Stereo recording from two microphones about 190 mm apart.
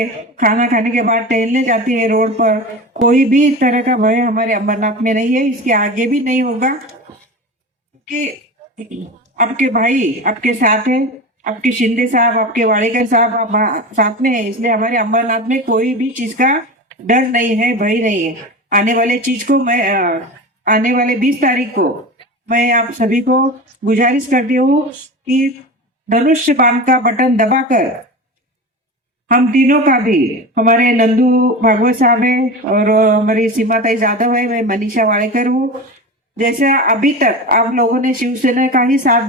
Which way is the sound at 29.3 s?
45° right (ahead or behind).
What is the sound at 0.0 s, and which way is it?
A woman's voice, 45° right (ahead or behind).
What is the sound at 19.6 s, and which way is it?
Speech, 50° right (ahead or behind).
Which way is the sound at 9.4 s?
40° right (ahead or behind).